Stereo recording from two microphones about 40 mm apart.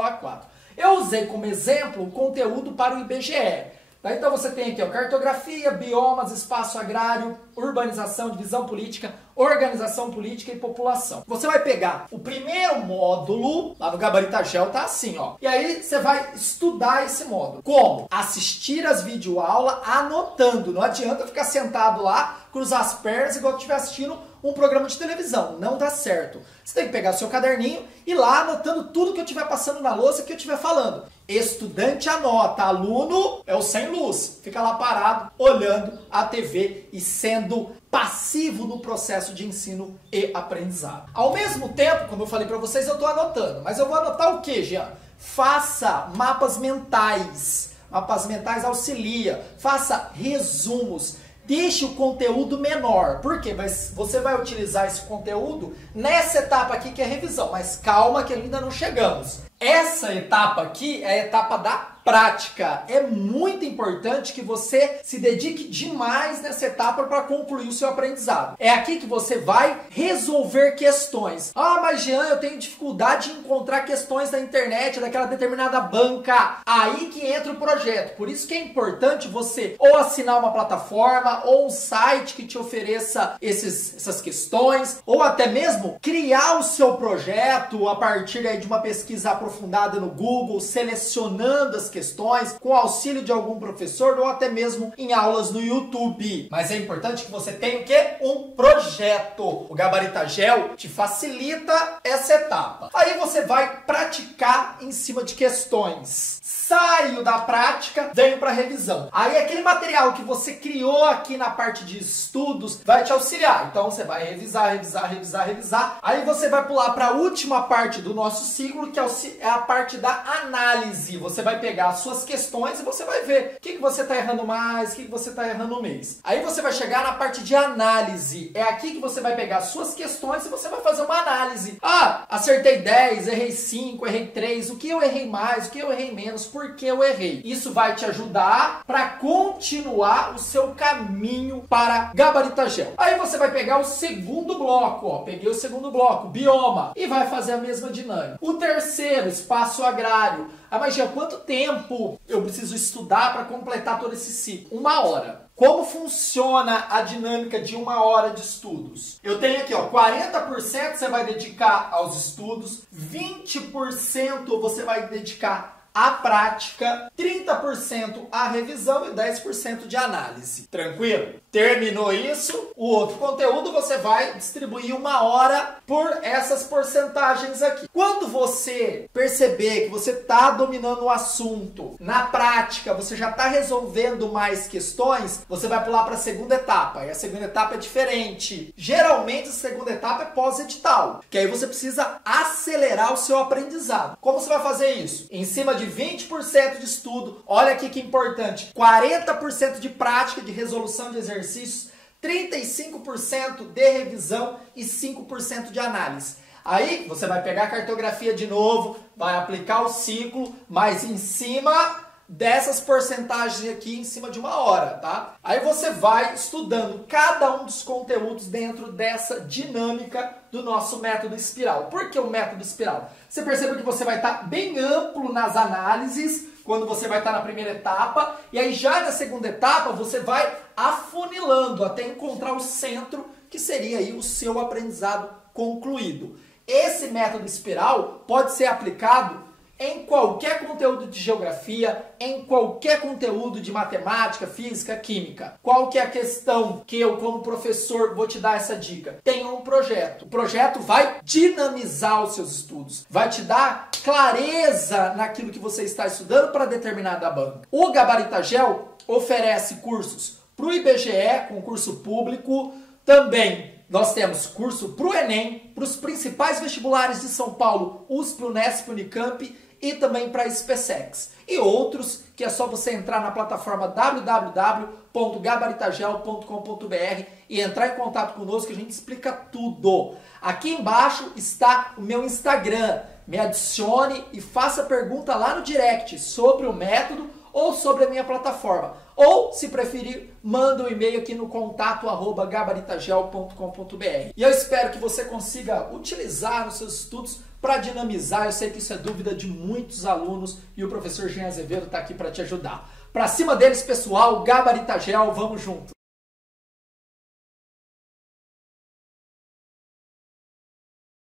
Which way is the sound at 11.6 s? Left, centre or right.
Right.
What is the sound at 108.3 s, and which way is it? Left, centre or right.
A woman's voice, left.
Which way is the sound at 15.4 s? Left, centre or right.
Right.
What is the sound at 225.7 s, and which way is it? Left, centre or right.
Speech, centre.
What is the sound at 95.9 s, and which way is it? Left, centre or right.
Speech, centre.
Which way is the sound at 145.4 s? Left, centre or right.
Centre.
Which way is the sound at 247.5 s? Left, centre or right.
Centre.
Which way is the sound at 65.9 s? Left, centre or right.
Centre.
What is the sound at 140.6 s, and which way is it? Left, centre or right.
A woman's voice, left.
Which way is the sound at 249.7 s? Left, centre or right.
Left.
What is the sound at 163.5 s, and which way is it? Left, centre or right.
Speech, left.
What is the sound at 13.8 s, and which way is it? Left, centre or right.
A woman's voice, centre.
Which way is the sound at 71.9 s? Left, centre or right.
Centre.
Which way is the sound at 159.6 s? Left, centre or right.
Left.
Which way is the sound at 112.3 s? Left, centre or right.
Centre.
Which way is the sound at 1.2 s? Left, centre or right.
Centre.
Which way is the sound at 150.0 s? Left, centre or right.
Left.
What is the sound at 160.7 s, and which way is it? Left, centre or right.
Speech, centre.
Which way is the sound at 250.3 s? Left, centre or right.
Centre.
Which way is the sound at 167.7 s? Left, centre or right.
Centre.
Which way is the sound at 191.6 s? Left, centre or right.
Centre.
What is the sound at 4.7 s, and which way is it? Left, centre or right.
A woman's voice, centre.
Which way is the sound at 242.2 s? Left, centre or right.
Centre.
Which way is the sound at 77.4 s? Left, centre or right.
Left.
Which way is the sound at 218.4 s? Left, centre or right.
Left.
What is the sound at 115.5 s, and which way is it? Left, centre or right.
Speech, centre.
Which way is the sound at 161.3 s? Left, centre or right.
Left.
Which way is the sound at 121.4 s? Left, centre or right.
Centre.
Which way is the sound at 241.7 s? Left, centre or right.
Left.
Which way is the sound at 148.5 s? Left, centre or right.
Centre.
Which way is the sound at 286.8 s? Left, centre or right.
Left.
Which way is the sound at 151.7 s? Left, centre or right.
Centre.